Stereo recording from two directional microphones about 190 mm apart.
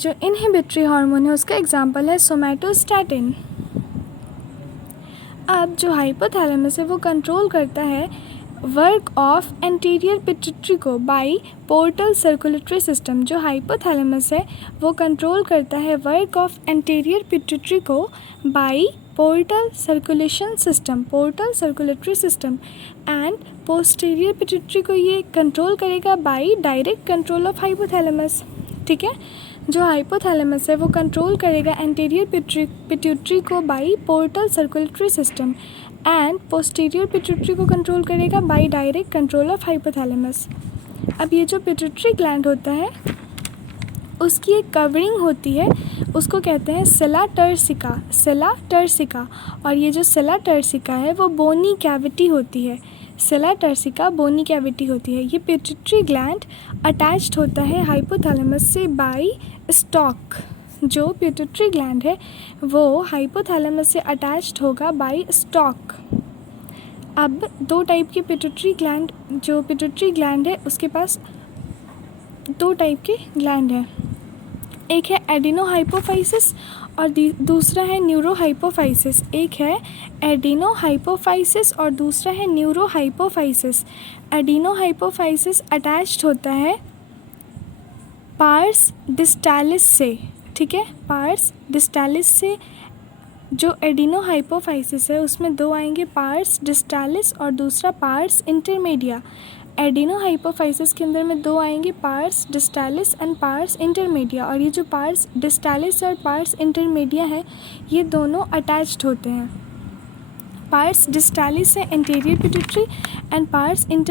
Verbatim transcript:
जो inhibitory hormone है उसका एग्जाम्पल है सोमैटोस्टैटिन। अब जो हाइपोथैलेमस है वो कंट्रोल करता है वर्क ऑफ एंटीरियर पिट्यूटरी को बाय पोर्टल सर्कुलेटरी सिस्टम। जो हाइपोथैलेमस है वो कंट्रोल करता है वर्क ऑफ एंटीरियर पिट्यूटरी को bye portal circulation system portal circulatory system and posterior pituitary को ये कंट्रोल करेगा bye direct control of hypothalamus. ठीक है, जो हाइपोथैलेमस है वो कंट्रोल करेगा एंटीरियर पिट्यूटरी को bye portal circulatory system and posterior pituitary को कंट्रोल करेगा bye direct control of hypothalamus. अब ये जो पिट्यूटरी ग्लैंड होता है उसकी एक कवरिंग होती है, उसको कहते हैं सेला टर्सिका सेला टर्सिका और ये जो सेला टर्सिका है वो बोनी कैविटी होती है। सेला टर्सिका बोनी कैविटी होती है। ये पिट्यूटरी ग्लैंड अटैच्ड होता है हाइपोथैलेमस से बाय स्टॉक। जो पिट्यूटरी ग्लैंड है वो हाइपोथैलेमस से अटैच्ड होगा बाय स्टॉक। अब दो टाइप के पिट्यूटरी ग्लैंड जो पिट्यूटरी ग्लैंड है उसके पास दो टाइप के ग्लैंड हैं। एक है एडिनोहाइपोफाइसिस और दूसरा है न्यूरोहाइपोफाइसिस। एक है एडिनोहाइपोफाइसिस और दूसरा है न्यूरोहाइपोफाइसिस। एडिनोहाइपोफाइसिस अटैच्ड होता है पार्स डिस्टालिस से। ठीक है, पार्स डिस्टालिस से। जो एडिनोहाइपोफाइसिस है उसमें दो आएंगे, पार्स डिस्टालिस और दूसरा पार्स इंटरमीडिया। एडिनोहाइपोफाइसिस के अंदर में दो आएंगे, पार्स डिस्टालिस एंड पार्स इंटरमीडिया। और ये जो पार्स डिस्टालिस और पार्स इंटरमीडिया है ये दोनों अटैच्ड होते हैं। पार्स डिस्टालिस है anterior pituitary and parse inter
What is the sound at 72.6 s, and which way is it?
A woman's voice, 30° left (ahead or behind).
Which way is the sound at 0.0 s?
25° left (ahead or behind).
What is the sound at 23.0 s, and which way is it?
A woman's voice, 35° left (ahead or behind).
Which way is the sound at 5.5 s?
30° left (ahead or behind).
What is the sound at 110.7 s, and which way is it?
Speech, 35° left (ahead or behind).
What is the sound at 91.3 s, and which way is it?
A woman's voice, 35° left (ahead or behind).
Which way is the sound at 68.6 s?
35° left (ahead or behind).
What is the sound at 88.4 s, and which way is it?
A woman's voice, 35° left (ahead or behind).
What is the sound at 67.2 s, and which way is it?
A woman's voice, 35° left (ahead or behind).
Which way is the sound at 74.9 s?
35° left (ahead or behind).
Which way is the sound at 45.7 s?
30° left (ahead or behind).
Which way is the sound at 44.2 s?
30° left (ahead or behind).